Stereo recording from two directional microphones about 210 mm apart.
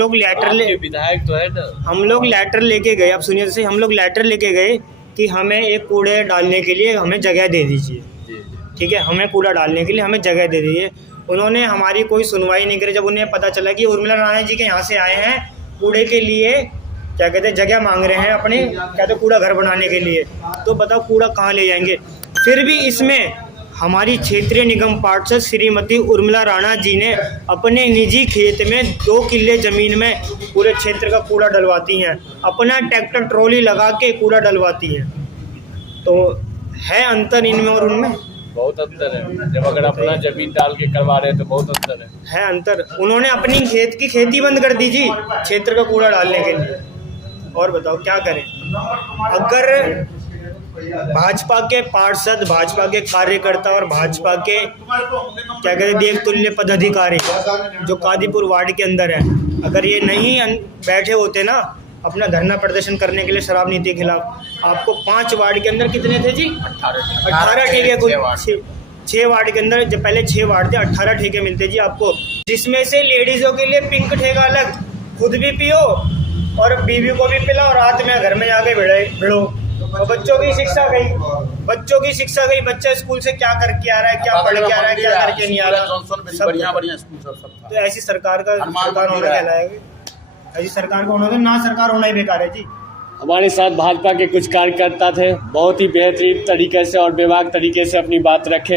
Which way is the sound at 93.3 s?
25° right (ahead or behind).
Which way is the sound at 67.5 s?
55° right (ahead or behind).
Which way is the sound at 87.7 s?
55° right (ahead or behind).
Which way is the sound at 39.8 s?
25° left (ahead or behind).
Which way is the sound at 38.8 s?
20° left (ahead or behind).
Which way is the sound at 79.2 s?
55° right (ahead or behind).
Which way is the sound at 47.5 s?
55° right (ahead or behind).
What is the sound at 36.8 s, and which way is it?
A man's voice, 60° right (ahead or behind).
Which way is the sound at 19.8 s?
55° right (ahead or behind).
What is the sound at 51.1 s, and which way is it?
A man's voice, 50° right (ahead or behind).